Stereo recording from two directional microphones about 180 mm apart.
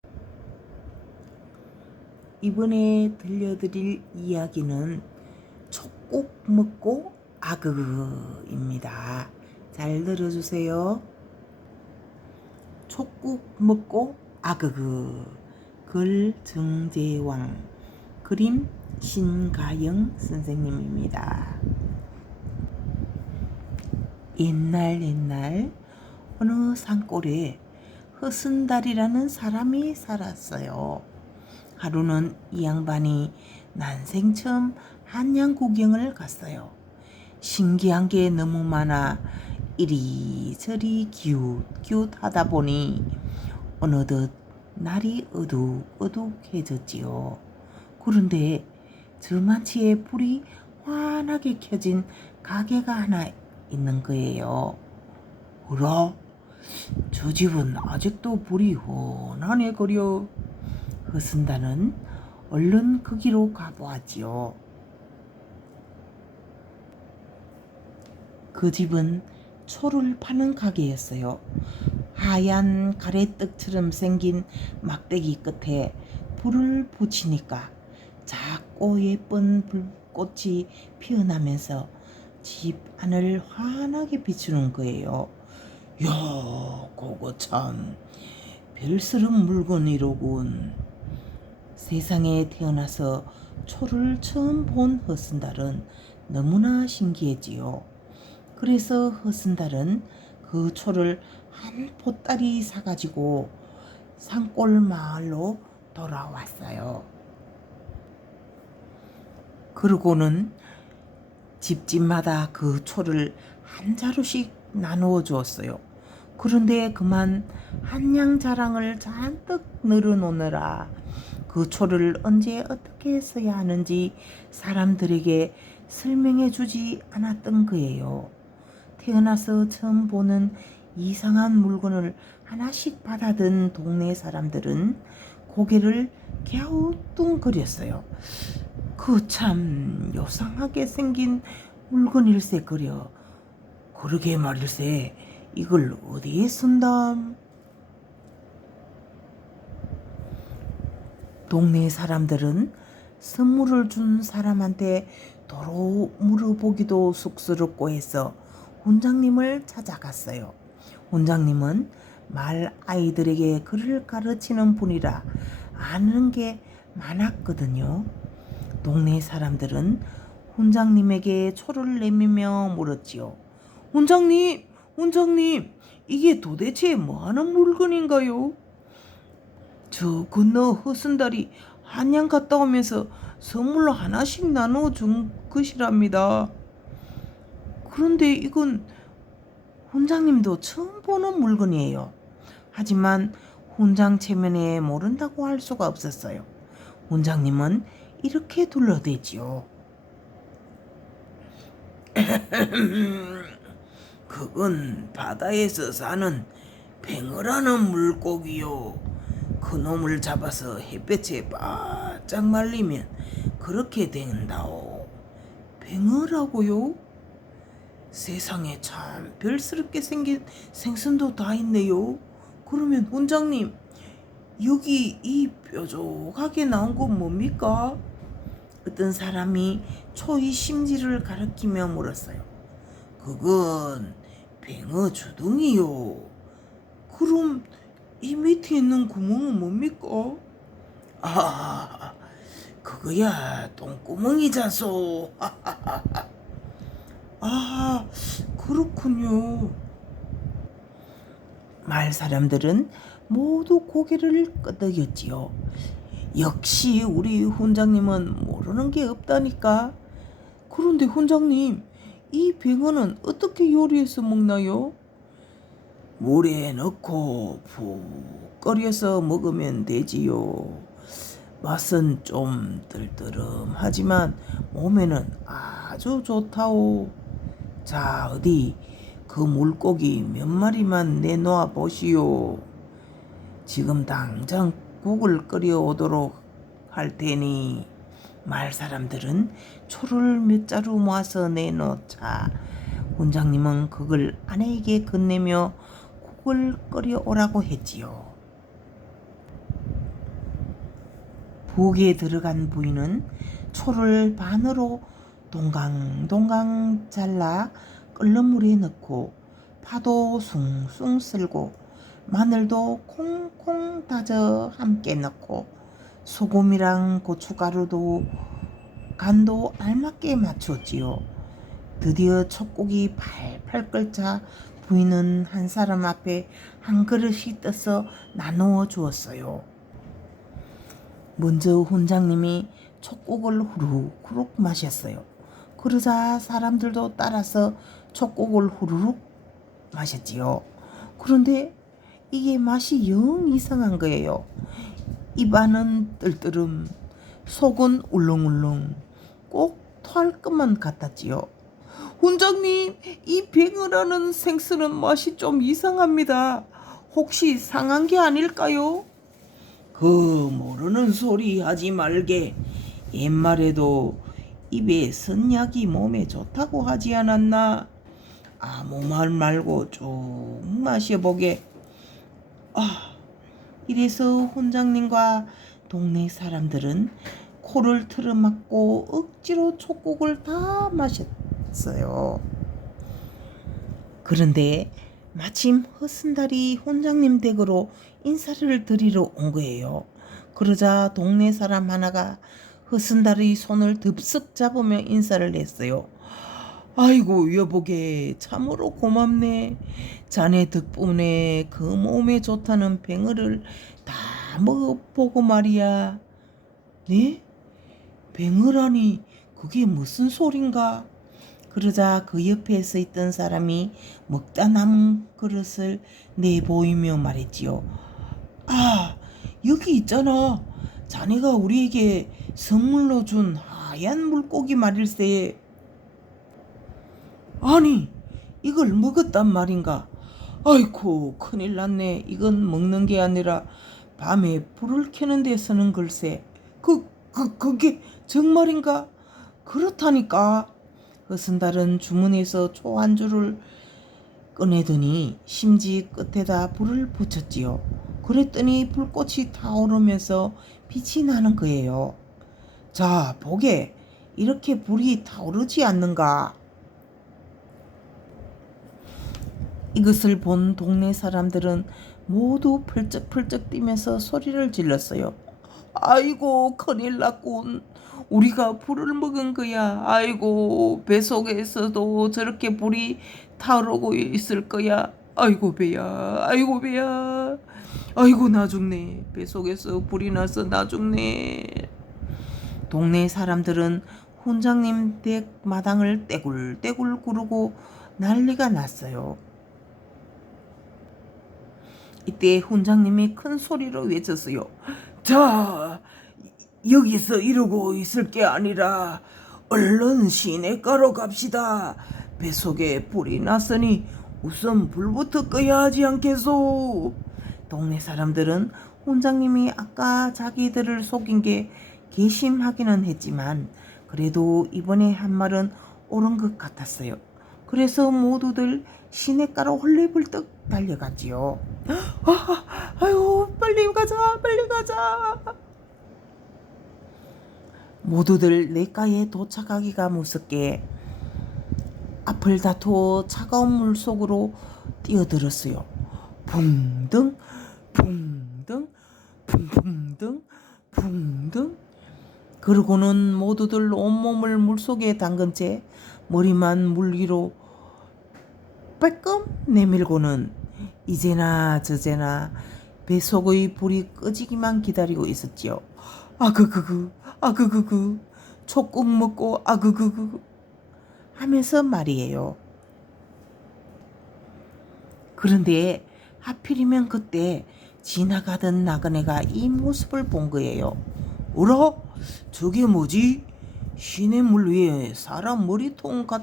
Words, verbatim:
이번에 들려드릴 이야기는 촉꼭 먹고 아그입니다. 잘 들어주세요. 촉꼭 먹고 아그그. 글 정재왕, 그림 신가영 선생님입니다. 옛날 옛날 어느 산골에 허순달이라는 사람이 살았어요. 하루는 이 양반이 난생 처음 한양 구경을 갔어요. 신기한 게 너무 많아 이리저리 기웃기웃 하다 보니 어느덧 날이 어둑어둑해졌지요. 그런데 저만치에 불이 환하게 켜진 가게가 하나 있는 거예요. 어라? 저 집은 아직도 불이 환하네 거려. 허순달은 얼른 거기로 가보았지요. 그 집은 초를 파는 가게였어요. 하얀 가래떡처럼 생긴 막대기 끝에 불을 붙이니까 작고 예쁜 불꽃이 피어나면서 집 안을 환하게 비추는 거예요. 야, 그거 참 별스런 물건이로군. 세상에 태어나서 초를 처음 본 허순달은 너무나 신기했지요. 그래서 허순달은 그 초를 한 보따리 사가지고 산골 마을로 돌아왔어요. 그러고는 집집마다 그 초를 한 자루씩 나누어 주었어요. 그런데 그만 한양 자랑을 잔뜩 늘어놓느라 그 초를 언제 어떻게 써야 하는지 사람들에게 설명해 주지 않았던 거예요. 태어나서 처음 보는 이상한 물건을 하나씩 받아든 동네 사람들은 고개를 갸우뚱거렸어요. 그 참 요상하게 생긴 물건일세 그려. 그러게 말일세. 이걸 어디에 쓴담? 동네 사람들은 선물을 준 사람한테 도로 물어보기도 쑥스럽고 해서 훈장님을 찾아갔어요. 훈장님은 말 아이들에게 글을 가르치는 분이라 아는 게 많았거든요. 동네 사람들은 훈장님에게 초를 내밀며 물었지요. 훈장님, 훈장님, 이게 도대체 뭐하는 물건인가요? 저 건너 허순달이 한양 갔다 오면서 선물로 하나씩 나눠준 것이랍니다. 그런데 이건 훈장님도 처음 보는 물건이에요. 하지만 훈장 체면에 모른다고 할 수가 없었어요. 훈장님은 이렇게 둘러대지요. 그건 바다에서 사는 뱅어라는 물고기요. 그 놈을 잡아서 햇볕에 바짝 말리면 그렇게 된다오. 뱅어라고요? 세상에 참 별스럽게 생긴 생선도 다 있네요. 그러면 훈장님, 여기 이 뾰족하게 나온 건 뭡니까? 어떤 사람이 초의 심지를 가리키며 물었어요. 그건 뱅어 주둥이요. 그럼 이 밑에 있는 구멍은 뭡니까? 아, 그거야 똥구멍이자소. 아, 그렇군요. 마을 사람들은 모두 고개를 끄덕였지요. 역시 우리 훈장님은 모르는 게 없다니까. 그런데 훈장님, 이 뱅어는 어떻게 요리해서 먹나요? 물에 넣고 푹 끓여서 먹으면 되지요. 맛은 좀 들뜨름하지만 몸에는 아주 좋다오. 자, 어디 그 물고기 몇 마리만 내놓아 보시오. 지금 당장 국을 끓여오도록 할 테니. 마을 사람들은 초를 몇 자루 모아서 내놓자 훈장님은 그걸 아내에게 건네며 국을 끓여오라고 했지요. 북에 들어간 부인은 초를 반으로 동강동강 잘라 끓는 물에 넣고 파도 숭숭 쓸고 마늘도 콩콩 다져 함께 넣고 소금이랑 고춧가루도 간도 알맞게 맞추었지요. 드디어 촛국이 팔팔 끓자 부인은 한 사람 앞에 한 그릇이 떠서 나누어 주었어요. 먼저 훈장님이 촛국을 후룩후룩 마셨어요. 그러자 사람들도 따라서 촛국을 후루룩 마셨지요. 그런데 이게 맛이 영 이상한 거예요. 입안은 뜰뜨름, 속은 울렁울렁, 꼭 토할 것만 같았지요. 훈장님, 이 뱅어라는 생선은 맛이 좀 이상합니다. 혹시 상한 게 아닐까요? 그 모르는 소리 하지 말게. 옛말에도 입에 선약이 몸에 좋다고 하지 않았나? 아무 말 말고 쭉 마셔보게. 아, 이래서 훈장님과 동네 사람들은 코를 틀어막고 억지로 촛국을 다 마셨어요. 그런데 마침 허순달이 훈장님 댁으로 인사를 드리러 온 거예요. 그러자 동네 사람 하나가 허순달의 손을 덥석 잡으며 인사를 했어요. 아이고 여보게 참으로 고맙네. 자네 덕분에 그 몸에 좋다는 뱅어를 다 먹어보고 말이야. 네? 뱅어라니 그게 무슨 소린가? 그러자 그 옆에 서 있던 사람이 먹다 남은 그릇을 내보이며 말했지요. 아, 여기 있잖아. 자네가 우리에게 선물로 준 하얀 물고기 말일세. 아니, 이걸 먹었단 말인가? 아이고, 큰일 났네. 이건 먹는 게 아니라 밤에 불을 켜는 데 쓰는 걸세. 그, 그, 그게 정말인가? 그렇다니까. 허순달은 주문에서 초 한 줄을 꺼내더니 심지 끝에다 불을 붙였지요. 그랬더니 불꽃이 타오르면서 빛이 나는 거예요. 자, 보게. 이렇게 불이 타오르지 않는가? 이것을 본 동네 사람들은 모두 펄쩍펄쩍 뛰면서 소리를 질렀어요. 아이고, 큰일 났군. 우리가 불을 먹은 거야. 아이고, 뱃속에서도 저렇게 불이 타오르고 있을 거야. 아이고 배야, 아이고 배야, 아이고 나 죽네. 뱃속에서 불이 나서 나 죽네. 동네 사람들은 훈장님 댁 마당을 떼굴떼굴 구르고 난리가 났어요. 이때 훈장님이 큰 소리로 외쳤어요. 자, 여기서 이러고 있을 게 아니라 얼른 시내가로 갑시다. 뱃속에 불이 났으니 우선 불부터 꺼야 하지 않겠소? 동네 사람들은 훈장님이 아까 자기들을 속인 게 괘씸하기는 했지만 그래도 이번에 한 말은 옳은 것 같았어요. 그래서 모두들 시내가로 헐레벌떡 달려갔지요. 아, 아유, 빨리 가자, 빨리 가자. 모두들 냇가에 도착하기가 무섭게 앞을 다투어 차가운 물 속으로 뛰어들었어요. 붕등, 붕등, 붕붕등, 붕등. 그러고는 모두들 온몸을 물속에 담근 채 머리만 물 위로 빼끔 내밀고는 이제나 저제나 뱃속의 불이 꺼지기만 기다리고 있었지요. 아그그그, 아그그그, 촛국 먹고 아그그그 하면서 말이에요. 그런데 하필이면 그때 지나가던 나그네가 이 모습을 본 거예요. 어라? 저게 뭐지? 시냇물 위에 사람 머리통 같은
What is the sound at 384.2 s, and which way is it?
Speech, 45° right (ahead or behind).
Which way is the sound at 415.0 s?
40° right (ahead or behind).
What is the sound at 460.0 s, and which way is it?
Speech, 30° left (ahead or behind).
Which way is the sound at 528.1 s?
25° left (ahead or behind).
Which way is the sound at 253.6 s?
30° left (ahead or behind).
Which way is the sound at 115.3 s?
5° right (ahead or behind).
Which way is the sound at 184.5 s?
Centre (ahead or behind).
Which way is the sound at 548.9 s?
20° left (ahead or behind).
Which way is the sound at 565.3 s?
5° left (ahead or behind).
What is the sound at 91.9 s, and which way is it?
Speech, 30° right (ahead or behind).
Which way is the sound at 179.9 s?
10° left (ahead or behind).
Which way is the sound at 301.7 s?
10° right (ahead or behind).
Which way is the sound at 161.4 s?
15° left (ahead or behind).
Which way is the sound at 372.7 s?
35° right (ahead or behind).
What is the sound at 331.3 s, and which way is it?
A woman's voice, 25° left (ahead or behind).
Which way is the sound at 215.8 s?
Centre (ahead or behind).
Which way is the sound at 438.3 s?
25° right (ahead or behind).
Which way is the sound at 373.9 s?
35° right (ahead or behind).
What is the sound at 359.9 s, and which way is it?
Speech, 40° right (ahead or behind).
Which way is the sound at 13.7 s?
10° right (ahead or behind).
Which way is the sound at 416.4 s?
40° right (ahead or behind).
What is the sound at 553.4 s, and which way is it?
A woman's voice, 20° left (ahead or behind).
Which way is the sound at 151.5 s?
15° left (ahead or behind).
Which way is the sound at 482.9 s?
Centre (ahead or behind).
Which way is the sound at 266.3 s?
20° left (ahead or behind).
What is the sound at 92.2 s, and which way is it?
Speech, 30° right (ahead or behind).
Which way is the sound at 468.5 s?
10° left (ahead or behind).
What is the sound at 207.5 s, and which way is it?
Speech, centre (ahead or behind).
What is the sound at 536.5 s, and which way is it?
A woman's voice, 20° left (ahead or behind).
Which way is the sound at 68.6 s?
30° right (ahead or behind).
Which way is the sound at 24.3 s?
5° right (ahead or behind).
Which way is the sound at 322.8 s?
15° right (ahead or behind).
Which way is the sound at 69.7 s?
35° right (ahead or behind).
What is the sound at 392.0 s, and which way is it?
Speech, 45° right (ahead or behind).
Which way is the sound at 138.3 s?
5° right (ahead or behind).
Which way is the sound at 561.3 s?
10° left (ahead or behind).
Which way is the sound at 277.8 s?
20° left (ahead or behind).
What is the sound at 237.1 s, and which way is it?
Speech, centre (ahead or behind).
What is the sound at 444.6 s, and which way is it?
Speech, 25° right (ahead or behind).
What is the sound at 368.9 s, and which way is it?
Speech, 35° right (ahead or behind).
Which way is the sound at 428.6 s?
25° right (ahead or behind).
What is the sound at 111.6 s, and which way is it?
Speech, 5° right (ahead or behind).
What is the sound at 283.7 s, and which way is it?
Speech, 20° left (ahead or behind).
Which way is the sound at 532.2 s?
25° left (ahead or behind).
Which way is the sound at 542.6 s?
25° left (ahead or behind).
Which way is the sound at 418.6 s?
40° right (ahead or behind).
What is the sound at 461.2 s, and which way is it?
Speech, 30° left (ahead or behind).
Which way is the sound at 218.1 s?
Centre (ahead or behind).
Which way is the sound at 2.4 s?
5° right (ahead or behind).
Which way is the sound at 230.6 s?
Centre (ahead or behind).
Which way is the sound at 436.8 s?
20° right (ahead or behind).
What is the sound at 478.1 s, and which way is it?
Speech, centre (ahead or behind).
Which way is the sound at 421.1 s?
35° right (ahead or behind).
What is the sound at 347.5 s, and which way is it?
Speech, 25° left (ahead or behind).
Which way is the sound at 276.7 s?
25° left (ahead or behind).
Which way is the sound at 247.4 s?
Centre (ahead or behind).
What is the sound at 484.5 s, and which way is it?
A woman's voice, centre (ahead or behind).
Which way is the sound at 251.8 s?
15° left (ahead or behind).